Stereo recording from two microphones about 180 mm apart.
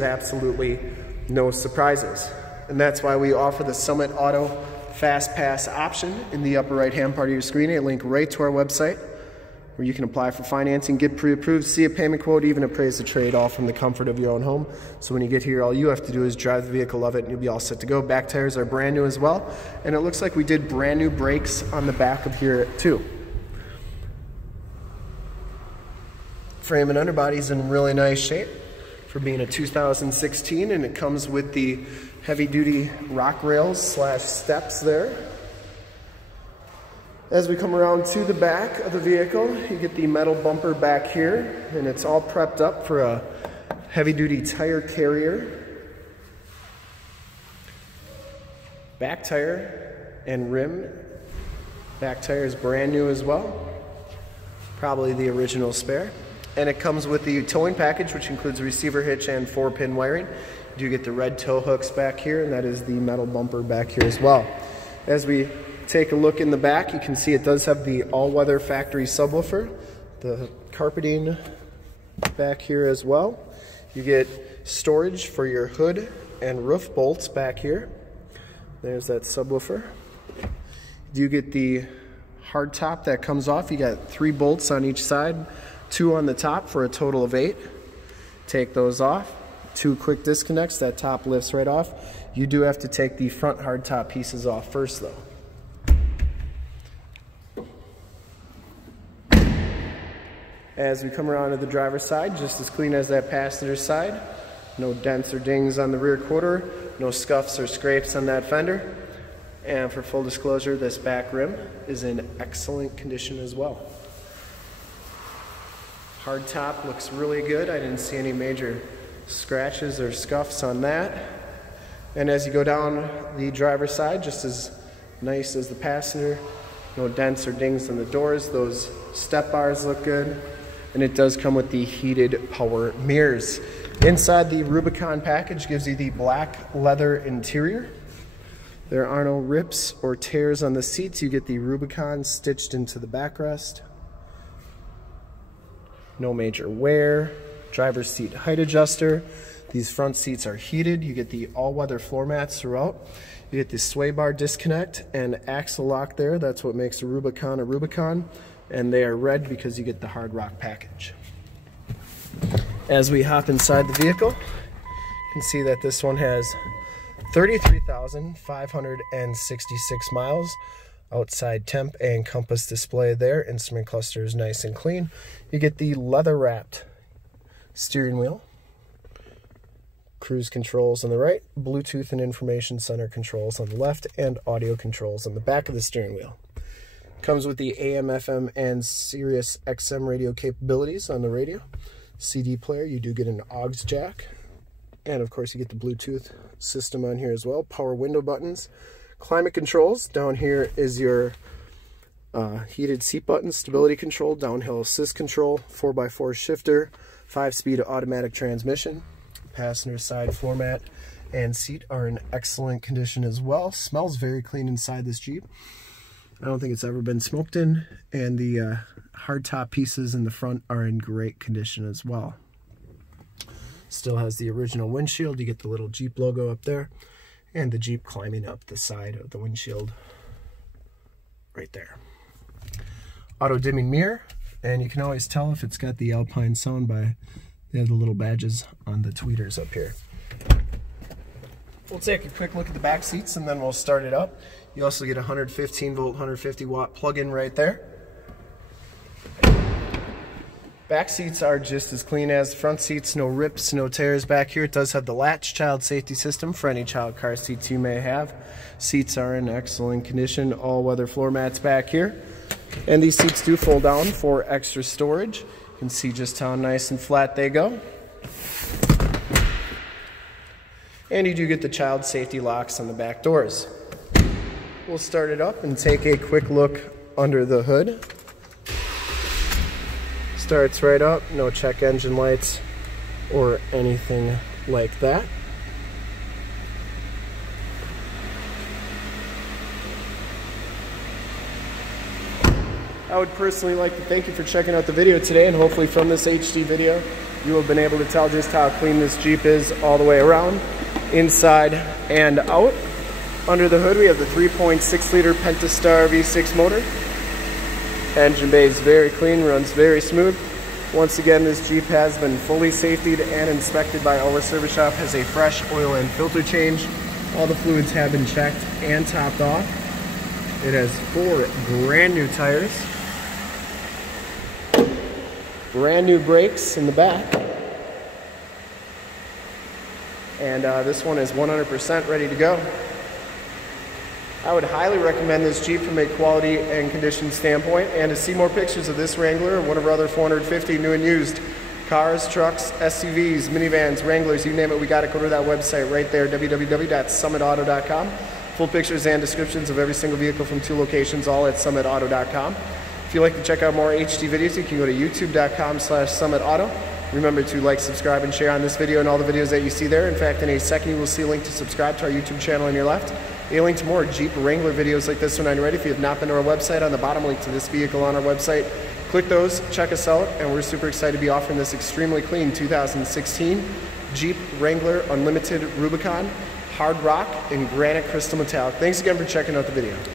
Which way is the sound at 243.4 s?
5° right (ahead or behind).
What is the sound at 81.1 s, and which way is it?
Speech, 10° right (ahead or behind).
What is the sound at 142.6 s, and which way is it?
Speech, 20° left (ahead or behind).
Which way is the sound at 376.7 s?
Centre (ahead or behind).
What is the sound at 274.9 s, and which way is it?
Speech, 5° right (ahead or behind).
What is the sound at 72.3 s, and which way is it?
Speech, 25° right (ahead or behind).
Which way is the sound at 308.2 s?
10° left (ahead or behind).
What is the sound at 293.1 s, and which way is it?
A man's voice, 15° right (ahead or behind).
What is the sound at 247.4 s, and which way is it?
Speech, 10° left (ahead or behind).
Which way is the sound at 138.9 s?
5° right (ahead or behind).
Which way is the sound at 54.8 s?
Centre (ahead or behind).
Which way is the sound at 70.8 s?
20° right (ahead or behind).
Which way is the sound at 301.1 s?
10° left (ahead or behind).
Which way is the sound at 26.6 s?
10° left (ahead or behind).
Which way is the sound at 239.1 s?
20° right (ahead or behind).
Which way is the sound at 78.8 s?
10° right (ahead or behind).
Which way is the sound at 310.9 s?
20° right (ahead or behind).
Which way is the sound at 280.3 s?
5° right (ahead or behind).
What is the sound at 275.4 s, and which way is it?
A man's voice, 15° left (ahead or behind).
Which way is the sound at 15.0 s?
15° right (ahead or behind).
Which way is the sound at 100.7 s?
15° right (ahead or behind).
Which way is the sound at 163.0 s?
50° left (ahead or behind).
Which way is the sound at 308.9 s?
10° left (ahead or behind).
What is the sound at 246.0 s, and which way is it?
Speech, 5° right (ahead or behind).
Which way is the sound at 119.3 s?
10° right (ahead or behind).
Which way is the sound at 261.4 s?
10° right (ahead or behind).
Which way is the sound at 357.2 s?
5° right (ahead or behind).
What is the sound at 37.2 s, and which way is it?
A man's voice, 20° right (ahead or behind).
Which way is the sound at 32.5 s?
15° right (ahead or behind).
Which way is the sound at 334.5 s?
Centre (ahead or behind).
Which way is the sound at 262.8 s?
30° right (ahead or behind).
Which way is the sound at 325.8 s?
25° right (ahead or behind).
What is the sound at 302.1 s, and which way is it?
Speech, 5° right (ahead or behind).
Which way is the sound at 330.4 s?
10° right (ahead or behind).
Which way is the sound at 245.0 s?
15° right (ahead or behind).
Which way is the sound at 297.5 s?
15° right (ahead or behind).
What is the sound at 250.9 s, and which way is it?
Speech, 5° right (ahead or behind).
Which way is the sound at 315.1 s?
Centre (ahead or behind).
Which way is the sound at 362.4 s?
Centre (ahead or behind).